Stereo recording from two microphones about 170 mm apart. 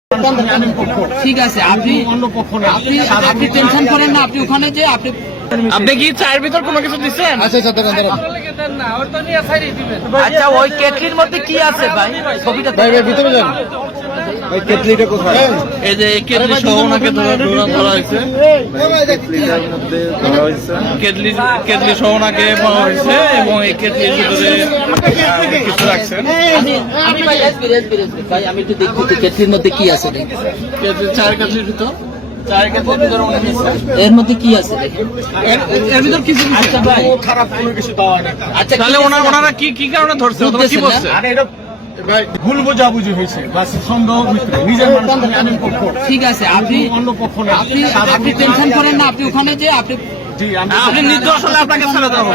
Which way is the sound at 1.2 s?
65° left (ahead or behind).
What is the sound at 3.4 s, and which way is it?
A man's voice, 65° left (ahead or behind).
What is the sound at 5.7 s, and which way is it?
A man's voice, centre (ahead or behind).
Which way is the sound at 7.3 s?
70° left (ahead or behind).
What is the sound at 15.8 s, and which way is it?
A man's voice, 5° left (ahead or behind).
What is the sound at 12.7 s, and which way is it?
Speech, 80° left.